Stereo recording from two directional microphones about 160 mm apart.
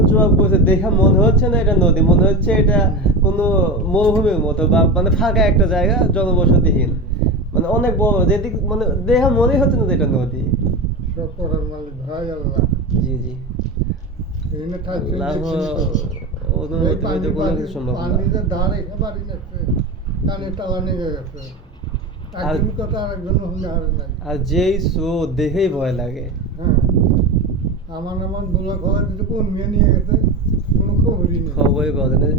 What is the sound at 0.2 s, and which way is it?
Speech, 10° left (ahead or behind).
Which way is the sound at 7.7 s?
10° left (ahead or behind).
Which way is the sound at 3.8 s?
5° left (ahead or behind).